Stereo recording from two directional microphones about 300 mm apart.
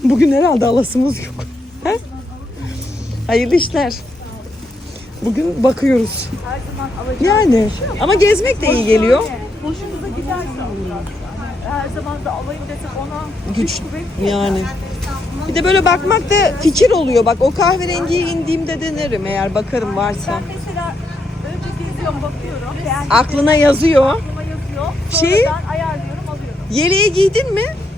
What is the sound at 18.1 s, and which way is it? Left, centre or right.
Speech, centre.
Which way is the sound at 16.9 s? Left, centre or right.
Centre.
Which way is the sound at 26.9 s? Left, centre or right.
Centre.